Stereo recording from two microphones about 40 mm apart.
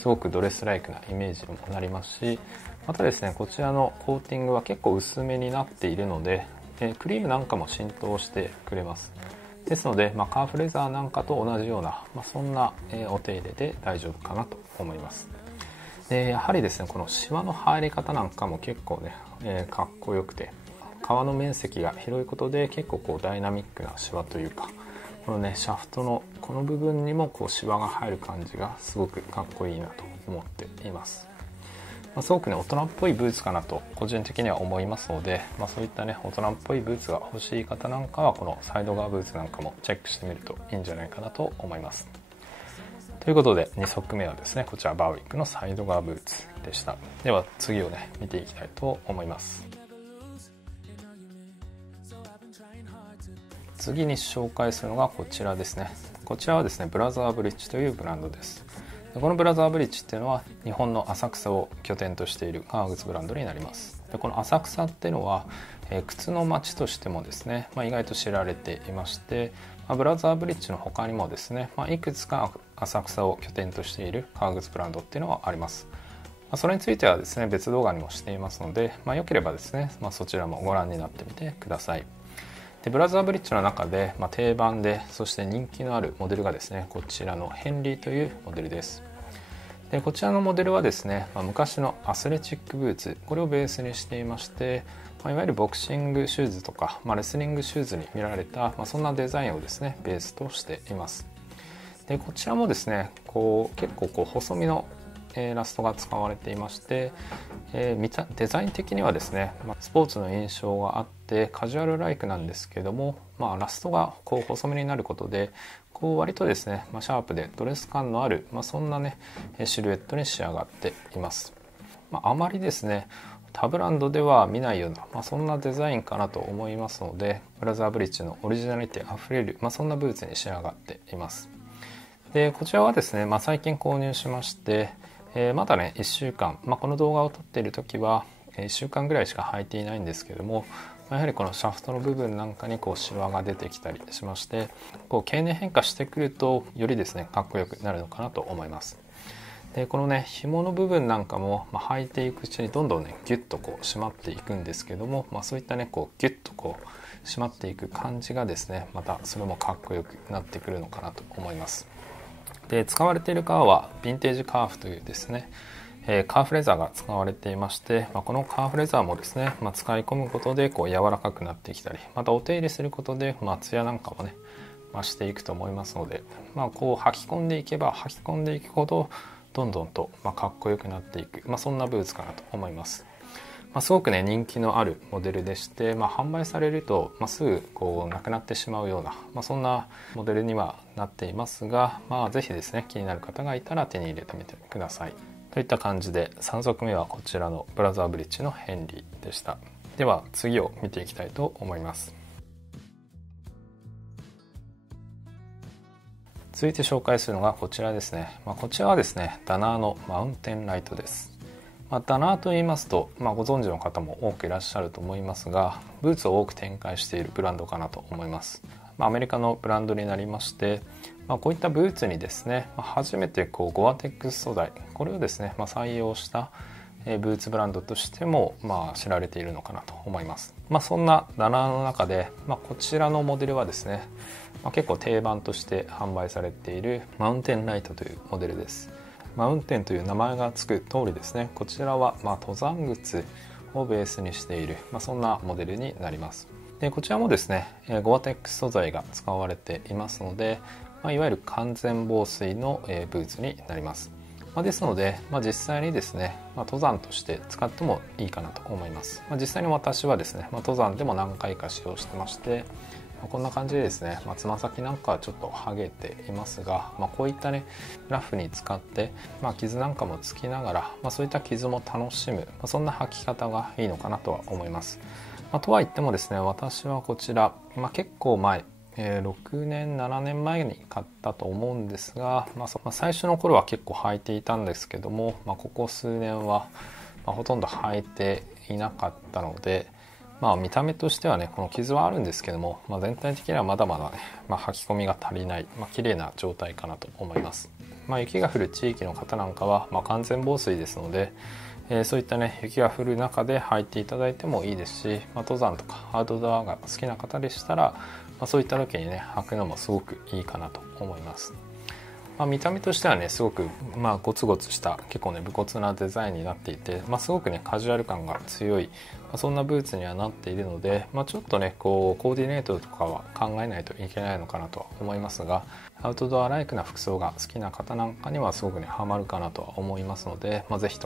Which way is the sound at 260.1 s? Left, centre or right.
Centre.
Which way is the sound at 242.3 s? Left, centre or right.
Left.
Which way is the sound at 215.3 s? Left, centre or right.
Centre.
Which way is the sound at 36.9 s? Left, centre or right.
Left.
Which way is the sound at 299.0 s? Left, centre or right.
Centre.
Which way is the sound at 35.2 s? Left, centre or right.
Left.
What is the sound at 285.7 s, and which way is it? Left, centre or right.
Speech, centre.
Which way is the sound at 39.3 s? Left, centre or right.
Centre.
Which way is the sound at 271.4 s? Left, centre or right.
Left.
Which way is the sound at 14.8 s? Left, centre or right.
Left.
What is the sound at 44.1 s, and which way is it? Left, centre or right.
Speech, left.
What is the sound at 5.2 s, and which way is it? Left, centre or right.
Speech, left.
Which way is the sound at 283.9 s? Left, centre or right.
Centre.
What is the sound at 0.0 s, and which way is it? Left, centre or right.
Speech, left.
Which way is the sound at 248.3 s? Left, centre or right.
Left.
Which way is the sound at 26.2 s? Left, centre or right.
Centre.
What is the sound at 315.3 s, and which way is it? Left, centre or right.
Speech, centre.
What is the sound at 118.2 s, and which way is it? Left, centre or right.
Speech, centre.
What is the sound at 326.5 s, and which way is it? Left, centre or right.
Speech, centre.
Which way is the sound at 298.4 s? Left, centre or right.
Centre.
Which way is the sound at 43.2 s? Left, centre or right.
Left.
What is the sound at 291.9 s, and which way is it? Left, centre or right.
Speech, centre.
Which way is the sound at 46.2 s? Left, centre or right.
Left.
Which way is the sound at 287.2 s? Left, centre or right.
Centre.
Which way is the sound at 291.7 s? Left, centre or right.
Left.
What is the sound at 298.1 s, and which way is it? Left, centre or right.
Speech, centre.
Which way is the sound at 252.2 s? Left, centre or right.
Centre.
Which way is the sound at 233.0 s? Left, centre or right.
Centre.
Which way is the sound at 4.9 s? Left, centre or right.
Left.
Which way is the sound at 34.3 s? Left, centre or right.
Centre.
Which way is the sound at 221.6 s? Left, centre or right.
Centre.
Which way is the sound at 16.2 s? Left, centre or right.
Left.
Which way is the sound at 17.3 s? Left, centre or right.
Left.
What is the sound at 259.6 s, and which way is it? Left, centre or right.
Speech, centre.